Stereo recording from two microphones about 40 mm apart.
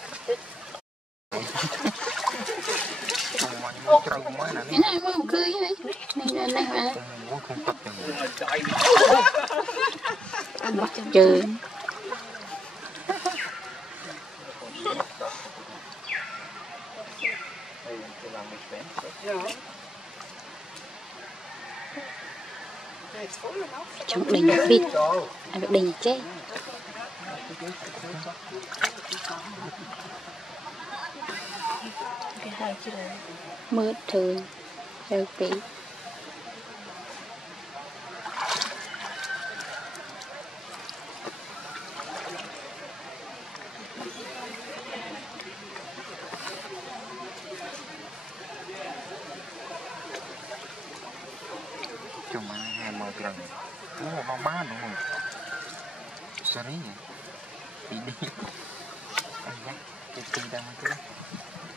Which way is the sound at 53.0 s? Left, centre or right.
Right.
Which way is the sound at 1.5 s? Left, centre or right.
Centre.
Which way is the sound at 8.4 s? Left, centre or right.
Centre.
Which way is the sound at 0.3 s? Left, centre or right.
Right.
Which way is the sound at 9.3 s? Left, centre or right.
Centre.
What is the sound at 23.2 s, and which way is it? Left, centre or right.
Speech, centre.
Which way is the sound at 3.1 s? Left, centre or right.
Centre.